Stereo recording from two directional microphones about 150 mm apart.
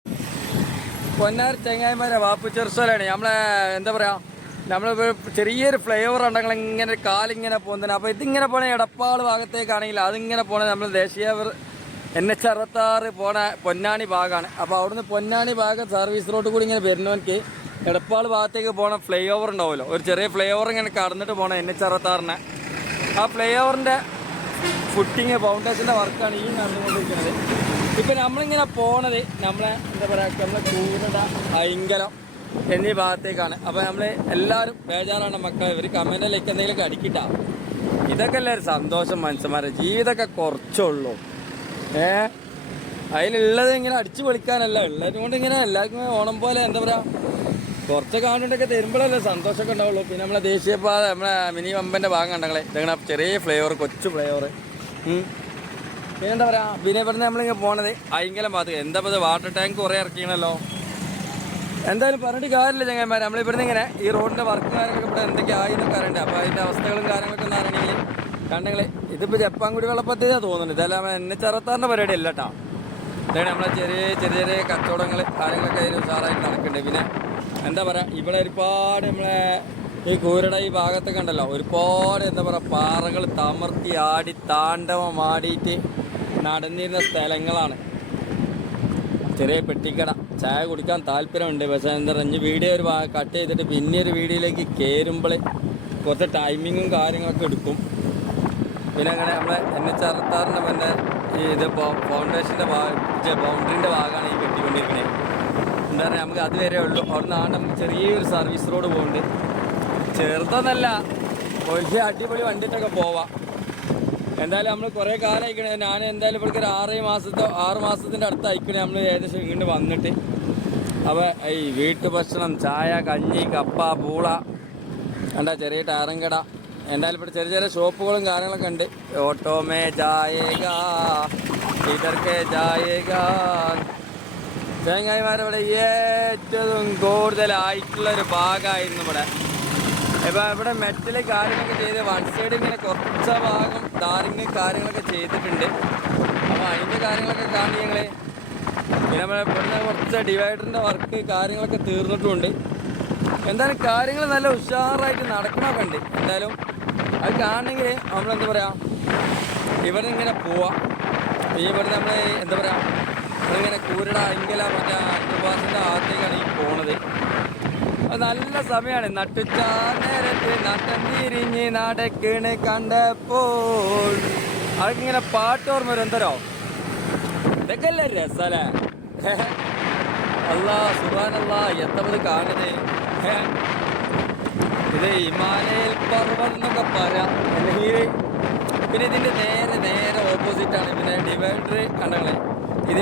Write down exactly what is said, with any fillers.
പൊന്നാർ ചങ്ങായിമാരെ വാപ്പുചെറുസോലാണ് നമ്മളെ എന്താ പറയുക, നമ്മളിപ്പോൾ ചെറിയൊരു ഫ്ലേവർ ഉണ്ടെങ്കിൽ ഇങ്ങനെ കാലിങ്ങനെ പോകുന്നതിന്. അപ്പോൾ ഇതിങ്ങനെ പോണ എടപ്പാൾ ഭാഗത്തേക്കാണെങ്കിൽ അതിങ്ങനെ പോണത് നമ്മൾ ദേശീയ എൻ എച്ച് അറുപത്താറ് പോണ പൊന്നാനി ഭാഗമാണ്. അപ്പോൾ അവിടുന്ന് പൊന്നാനി ഭാഗം സർവീസ് റോഡ് കൂടി ഇങ്ങനെ വരുന്നവർക്ക് എടപ്പാൾ ഭാഗത്തേക്ക് പോണ ഫ്ലൈ ഓവർ ഉണ്ടാവുമല്ലോ, ഒരു ചെറിയ ഫ്ലൈ ഓവർ ഇങ്ങനെ കടന്നിട്ട് പോകണം എൻ എച്ച് അറുപത്താറിനെ. ആ ഫ്ലൈ ഓവറിൻ്റെ ഫുട്ടിങ് ഫൗണ്ടേഷൻ്റെ വർക്കാണ് ഈ നടന്നുകൊണ്ടിരിക്കുന്നത്. ഇപ്പം നമ്മളിങ്ങനെ പോണത് നമ്മളെ എന്താ പറയുക, നമ്മളെ കൂട ഐങ്കലം എന്നീ ഭാഗത്തേക്കാണ്. അപ്പോൾ നമ്മൾ എല്ലാവരും ബേജാറാണ് മക്കളെ, ഇവർ കമൻറ്റിലേക്ക് എന്തെങ്കിലുമൊക്കെ അടിക്കിട്ടാ. ഇതൊക്കെ അല്ലേ ഒരു സന്തോഷം മനുഷ്യന്മാരെ, ജീവിതമൊക്കെ കുറച്ചുള്ളൂ. ഏ അതിലുള്ളത് ഇങ്ങനെ അടിച്ചു പൊളിക്കാനല്ല, ഉള്ളത് കൊണ്ട് ഇങ്ങനെ എല്ലാവർക്കും ഓണം പോലെ എന്താ പറയുക കുറച്ച് കാണുകൊണ്ടൊക്കെ തരുമ്പോഴല്ലേ സന്തോഷമൊക്കെ ഉണ്ടാവുള്ളൂ. പിന്നെ നമ്മളെ ദേശീയപാത നമ്മളെ മിനി വമ്പൻ്റെ ഭാഗം കണ്ടങ്ങളെ ഇതങ്ങനെ ചെറിയ ഫ്ലേവർ, കൊച്ചു ഫ്ലേവർ. പിന്നെ എന്താ പറയുക, പിന്നെ ഇവിടുന്ന് നമ്മളിങ്ങനെ പോണത് ഐങ്കലം ഭാഗത്ത്. എന്താ പറയുക, വാട്ടർ ടാങ്ക് കുറേ ഇറക്കിയണല്ലോ. എന്തായാലും പറഞ്ഞിട്ട് കാര്യമില്ല ചങ്ങന്മാർ, നമ്മളിവിടുന്ന് ഇങ്ങനെ ഈ റോഡിൻ്റെ വർക്കും കാര്യങ്ങളൊക്കെ ഇവിടെ എന്തൊക്കെ ആയെന്നൊക്കെ അറിയണ്ടേ. അപ്പോൾ അതിൻ്റെ അവസ്ഥകളും കാര്യങ്ങളൊക്കെ ഒന്ന് അറിയണമെങ്കിൽ കണ്ടെങ്കിൽ ഇതിപ്പോൾ ജപ്പാൻകുടി വെള്ളപ്പദ്ധതിയാണ് തോന്നുന്നത്. ഇതെല്ലാം എൻ എച്ച് അറുപത്താറിൻ്റെ പരിപാടി അല്ല കേട്ടോ. അതായത് നമ്മളെ ചെറിയ ചെറിയ ചെറിയ കച്ചവടങ്ങൾ കാര്യങ്ങളൊക്കെ അതിന് ഉഷാറായിട്ട് നടക്കുന്നുണ്ട്. പിന്നെ എന്താ പറയുക, ഇവിടെ ഒരുപാട് നമ്മളെ ഈ കൂരട ഈ ഭാഗത്തൊക്കെ ഉണ്ടല്ലോ, ഒരുപാട് എന്താ പറയുക പാറകൾ തമർത്തി ആടി താണ്ഡവമാടിയിട്ട് നടന്നിരുന്ന സ്ഥലങ്ങളാണ്. ചെറിയ പെട്ടിക്കട, ചായ കുടിക്കാൻ താല്പര്യമുണ്ട്. പക്ഷേ എന്താ പറയുക, ഇനി വീഡിയോ ഒരു കട്ട് ചെയ്തിട്ട് പിന്നെ ഒരു വീഡിയോയിലേക്ക് കയറുമ്പോൾ കുറച്ച് ടൈമിങ്ങും കാര്യങ്ങളൊക്കെ എടുക്കും. പിന്നെ അങ്ങനെ നമ്മളെ എൻ എച്ച് അറുപത്താറിൻ്റെ പിന്നെ ഈ ഇത് ഫൗണ്ടേഷൻ്റെ ഭാഗം ബൗണ്ടറിൻ്റെ ഭാഗമാണ് ഈ കെട്ടിക്കൊണ്ടിരിക്കുന്നത്. എന്താ പറയുക, നമുക്ക് അതുവരെ ഉള്ളൂ. അവിടെ നിന്നാണ് നമുക്ക് ചെറിയൊരു സർവീസ് റോഡ് പോകുന്നുണ്ട്. ചെറുതൊന്നല്ല, വലിയ അടിപൊളി വണ്ടിയിട്ടൊക്കെ പോവാം. എന്തായാലും നമ്മൾ കുറേ കാലം അയക്കണേ. ഞാൻ എന്തായാലും ഇവിടേക്ക് ഒരു ആറ് മാസത്തോ ആറ് മാസത്തിൻ്റെ അടുത്ത് അയക്കണേ നമ്മൾ ഏകദേശം ഇങ്ങോട്ട് വന്നിട്ട്. അപ്പോൾ ഈ വീട്ടു ഭക്ഷണം, ചായ, കഞ്ഞി, കപ്പ, പൂള, എന്താ ചെറിയ ടയറും കട, എന്തായാലും ഇവിടെ ചെറിയ ചെറിയ ഷോപ്പുകളും കാര്യങ്ങളൊക്കെ ഉണ്ട്. ഓട്ടോമേ ജായേഗ ഇതർക്ക് ജായേഗ. ചങ്ങായിമാരിവിടെ ഏറ്റവും കൂടുതലായിട്ടുള്ളൊരു ഭാഗമായിരുന്നു ഇവിടെ. ഇപ്പം ഇവിടെ മെറ്റൽ കാര്യങ്ങളൊക്കെ ചെയ്ത് വൺ സൈഡ് ഇങ്ങനെ കുറച്ച ഭാഗം ടാറിങ് കാര്യങ്ങളൊക്കെ ചെയ്തിട്ടുണ്ട്. അപ്പോൾ അതിൻ്റെ കാര്യങ്ങളൊക്കെ കാണി ഞങ്ങൾ. പിന്നെ നമ്മളെ ഇവിടുന്ന് കുറച്ച് ഡിവൈഡറിൻ്റെ വർക്ക് കാര്യങ്ങളൊക്കെ തീർന്നിട്ടുമുണ്ട്. എന്തായാലും കാര്യങ്ങൾ നല്ല ഉഷാറായിട്ട് നടക്കണമൊക്കെ ഉണ്ട്. എന്തായാലും അത് കാണണമെങ്കിൽ നമ്മളെന്താ പറയുക, ഇവിടെ ഇങ്ങനെ പോവാം. ഈ ഇവിടുന്ന് നമ്മൾ എന്താ പറയുക, നമ്മളിങ്ങനെ കൂരട ഐങ്കല മറ്റേ അണ്ടർപാസിൻ്റെ ആദ്യത്തേക്കാണ് ഈ പോണത്. അത് നല്ല സമയമാണ്. നട്ടുച്ചാ നേരത്ത് നട്ടം തിരിഞ്ഞ് നടക്കണ് കണ്ടപ്പോൾ അതൊക്കെ ഇങ്ങനെ പാട്ട് ഓർമ്മ വരും. എന്തരോ ഇതൊക്കെ അല്ലേ രസല്ലേ. അല്ലാ സുബ്ഹാനല്ലാ, എത്തത് കാണുന്നത്. ഇത് ഹിമാലയൽ പർവ്വതം എന്നൊക്കെ പറയാം. അല്ലെങ്കിൽ പിന്നെ ഇതിൻ്റെ നേരെ നേരെ ഓപ്പോസിറ്റാണ് പിന്നെ ഡിവൈഡർ കണ്ടങ്ങളെ. ഇത്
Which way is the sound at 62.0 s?
40° right (ahead or behind).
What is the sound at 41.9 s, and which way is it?
Speech, 20° left (ahead or behind).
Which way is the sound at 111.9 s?
25° right (ahead or behind).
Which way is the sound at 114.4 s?
30° right (ahead or behind).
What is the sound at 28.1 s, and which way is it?
Speech, 40° right (ahead or behind).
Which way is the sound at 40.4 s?
15° left (ahead or behind).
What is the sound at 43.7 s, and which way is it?
Speech, 25° right (ahead or behind).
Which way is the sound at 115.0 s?
45° right (ahead or behind).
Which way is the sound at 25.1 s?
15° right (ahead or behind).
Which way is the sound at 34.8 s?
40° right (ahead or behind).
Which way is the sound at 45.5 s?
30° right (ahead or behind).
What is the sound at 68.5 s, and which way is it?
Speech, 30° right (ahead or behind).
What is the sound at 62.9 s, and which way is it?
Speech, 5° left (ahead or behind).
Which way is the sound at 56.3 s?
45° left (ahead or behind).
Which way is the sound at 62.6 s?
20° right (ahead or behind).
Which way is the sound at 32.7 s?
10° right (ahead or behind).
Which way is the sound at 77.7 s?
40° right (ahead or behind).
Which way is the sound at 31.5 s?
45° right (ahead or behind).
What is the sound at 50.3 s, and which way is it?
Speech, 40° right (ahead or behind).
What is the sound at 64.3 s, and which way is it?
Speech, 20° right (ahead or behind).